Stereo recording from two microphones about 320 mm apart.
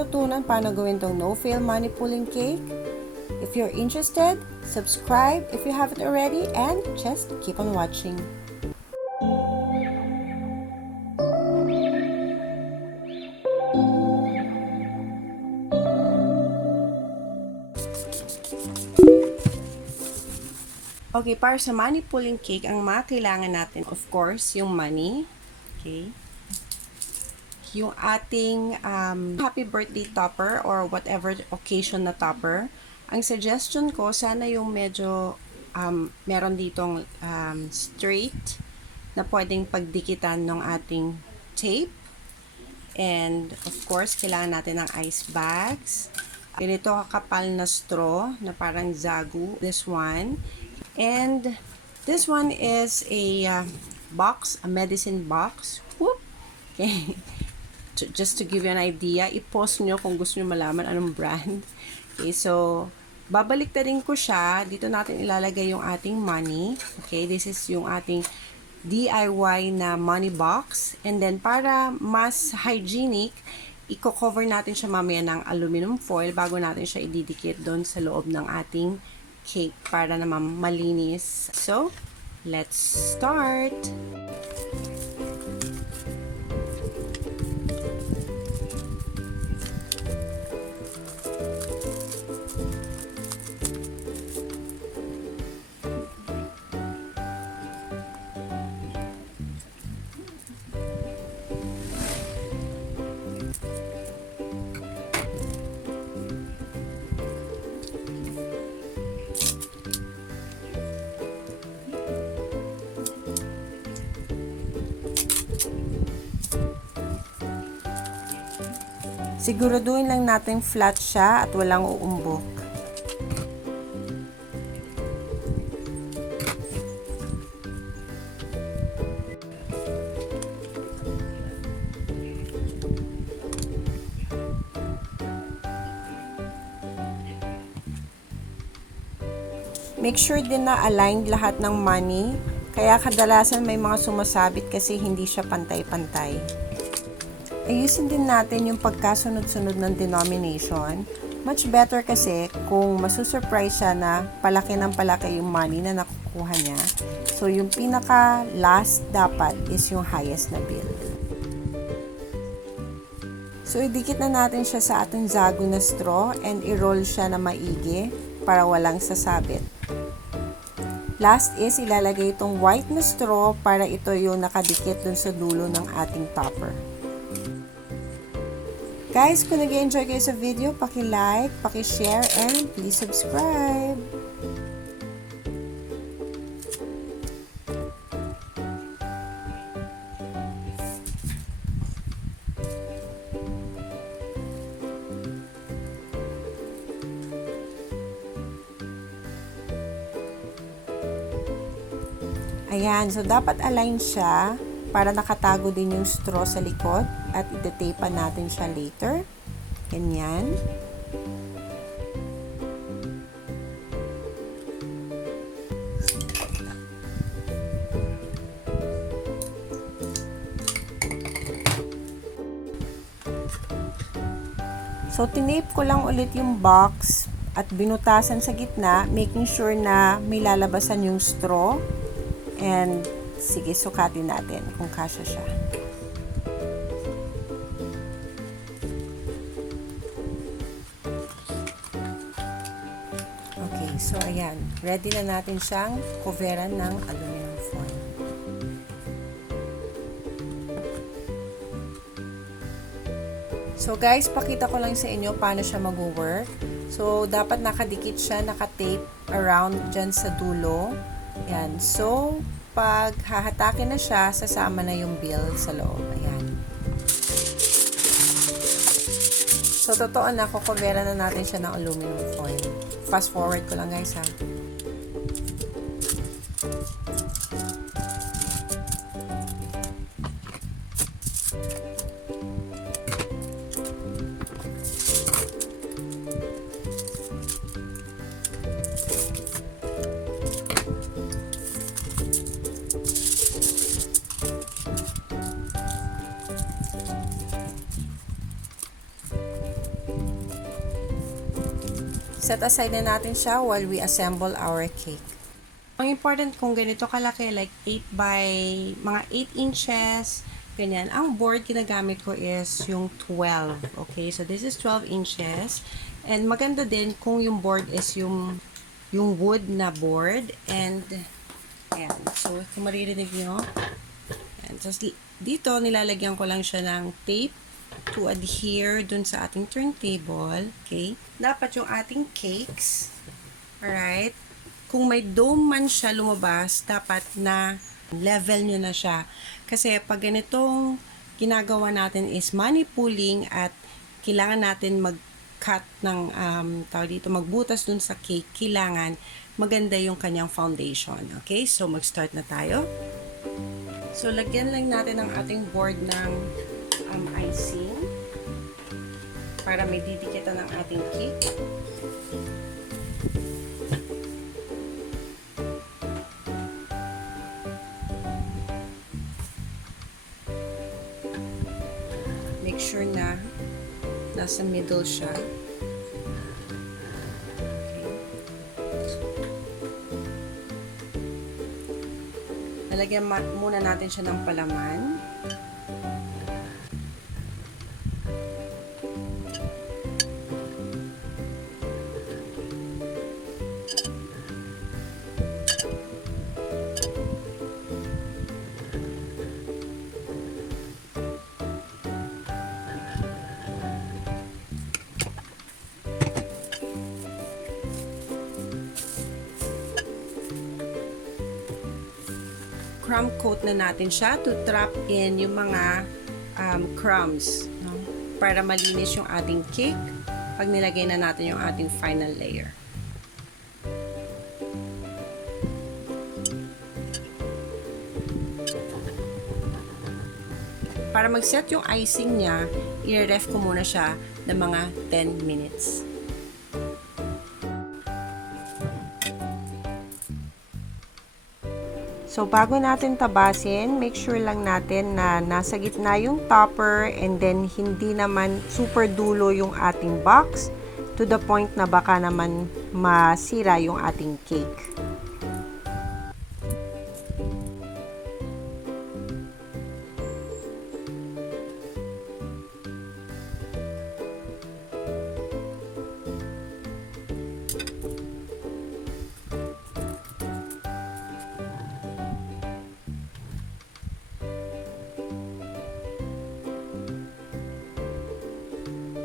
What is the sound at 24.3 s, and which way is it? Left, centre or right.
Speech, centre.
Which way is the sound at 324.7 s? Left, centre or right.
Centre.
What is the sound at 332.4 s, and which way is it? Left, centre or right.
Speech, right.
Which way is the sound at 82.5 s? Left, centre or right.
Centre.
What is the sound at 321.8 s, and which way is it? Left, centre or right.
Speech, centre.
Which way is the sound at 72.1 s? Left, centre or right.
Centre.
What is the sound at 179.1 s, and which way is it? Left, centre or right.
Speech, centre.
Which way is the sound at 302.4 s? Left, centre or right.
Centre.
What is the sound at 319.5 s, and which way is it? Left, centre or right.
Speech, centre.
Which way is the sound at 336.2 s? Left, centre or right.
Right.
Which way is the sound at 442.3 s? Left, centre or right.
Centre.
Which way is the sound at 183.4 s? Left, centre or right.
Centre.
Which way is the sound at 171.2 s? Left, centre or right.
Centre.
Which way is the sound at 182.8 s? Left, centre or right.
Centre.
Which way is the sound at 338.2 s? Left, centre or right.
Right.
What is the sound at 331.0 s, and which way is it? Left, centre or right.
Speech, right.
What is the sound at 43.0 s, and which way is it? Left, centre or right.
Speech, centre.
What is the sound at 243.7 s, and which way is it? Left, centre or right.
Speech, centre.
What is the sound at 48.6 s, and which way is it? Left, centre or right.
Speech, centre.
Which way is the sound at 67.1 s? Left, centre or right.
Centre.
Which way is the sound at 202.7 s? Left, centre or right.
Centre.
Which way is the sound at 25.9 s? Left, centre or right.
Right.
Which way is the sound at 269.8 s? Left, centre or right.
Centre.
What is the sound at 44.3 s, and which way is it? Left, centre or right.
Speech, centre.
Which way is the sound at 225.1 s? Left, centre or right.
Centre.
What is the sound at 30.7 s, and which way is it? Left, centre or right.
Speech, centre.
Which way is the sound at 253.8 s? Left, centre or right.
Centre.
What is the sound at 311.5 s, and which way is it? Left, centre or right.
Speech, centre.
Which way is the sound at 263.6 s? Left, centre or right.
Centre.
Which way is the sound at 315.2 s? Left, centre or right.
Centre.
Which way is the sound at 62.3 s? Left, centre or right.
Centre.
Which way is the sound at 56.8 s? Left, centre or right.
Centre.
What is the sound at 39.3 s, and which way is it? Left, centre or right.
Speech, centre.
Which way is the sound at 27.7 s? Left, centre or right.
Centre.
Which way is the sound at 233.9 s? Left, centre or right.
Centre.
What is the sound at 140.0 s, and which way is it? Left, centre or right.
A woman's voice, centre.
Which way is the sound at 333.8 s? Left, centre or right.
Right.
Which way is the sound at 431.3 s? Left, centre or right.
Right.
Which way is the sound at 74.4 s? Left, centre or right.
Centre.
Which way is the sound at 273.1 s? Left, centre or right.
Centre.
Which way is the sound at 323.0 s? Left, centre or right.
Right.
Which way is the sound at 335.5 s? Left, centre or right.
Right.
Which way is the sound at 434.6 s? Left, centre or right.
Right.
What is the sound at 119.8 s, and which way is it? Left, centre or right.
A woman's voice, centre.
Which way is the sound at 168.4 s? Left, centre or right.
Centre.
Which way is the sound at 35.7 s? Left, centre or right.
Centre.